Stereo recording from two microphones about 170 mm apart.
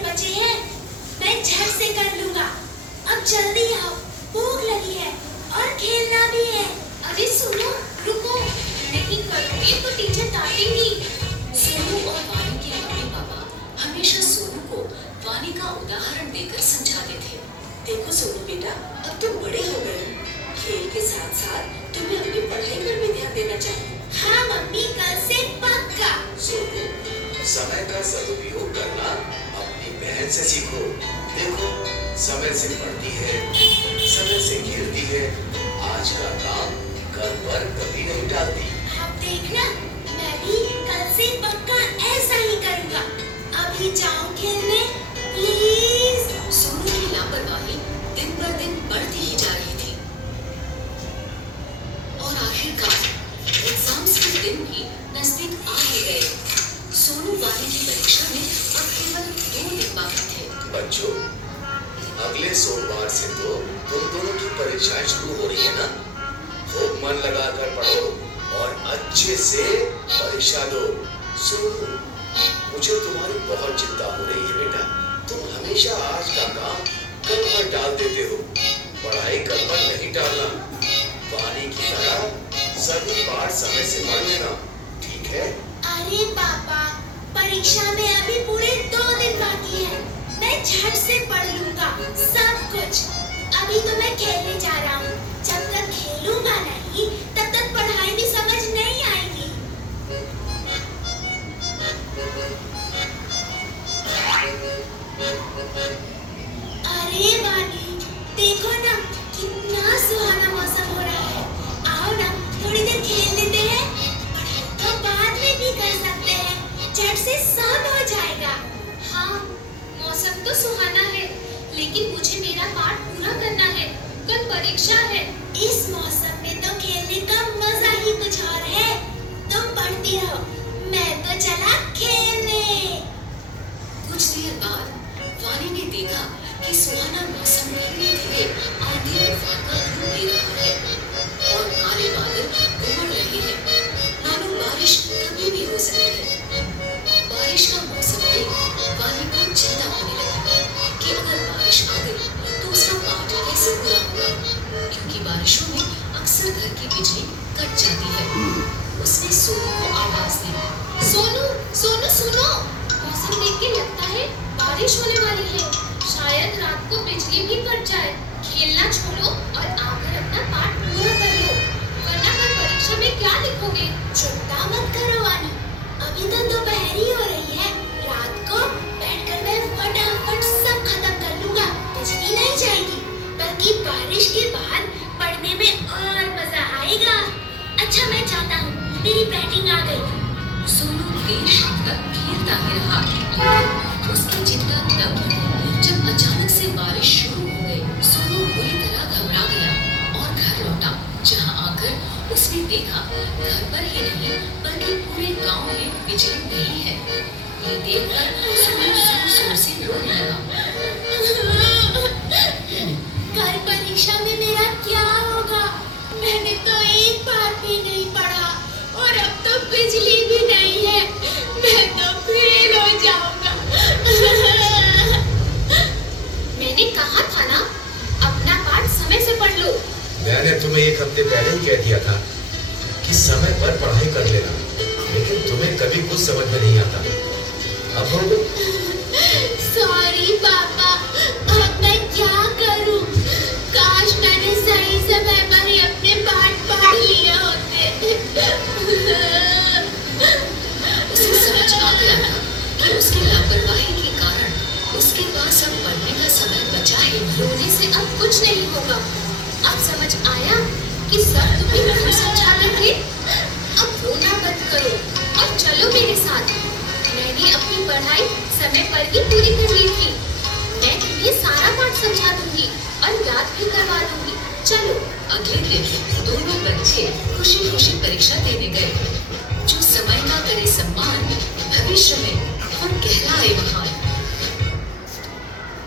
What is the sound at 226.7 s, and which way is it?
Music, 30° right (ahead or behind).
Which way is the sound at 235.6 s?
25° right (ahead or behind).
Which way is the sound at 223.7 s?
30° right (ahead or behind).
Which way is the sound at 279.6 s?
25° right (ahead or behind).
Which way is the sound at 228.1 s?
30° right (ahead or behind).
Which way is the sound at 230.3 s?
25° right (ahead or behind).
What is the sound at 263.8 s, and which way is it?
Music, 25° right (ahead or behind).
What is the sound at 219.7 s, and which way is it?
Child singing, 30° right (ahead or behind).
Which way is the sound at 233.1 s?
25° right (ahead or behind).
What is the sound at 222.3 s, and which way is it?
Female singing, 25° right (ahead or behind).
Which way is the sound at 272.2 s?
25° right (ahead or behind).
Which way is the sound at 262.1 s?
25° right (ahead or behind).